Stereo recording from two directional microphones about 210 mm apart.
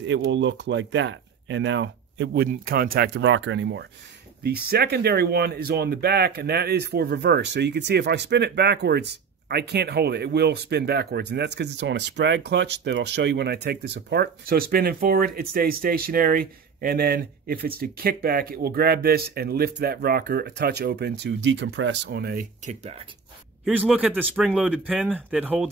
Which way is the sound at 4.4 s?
50° right (ahead or behind).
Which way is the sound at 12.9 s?
55° right (ahead or behind).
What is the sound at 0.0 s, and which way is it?
Speech, 60° right (ahead or behind).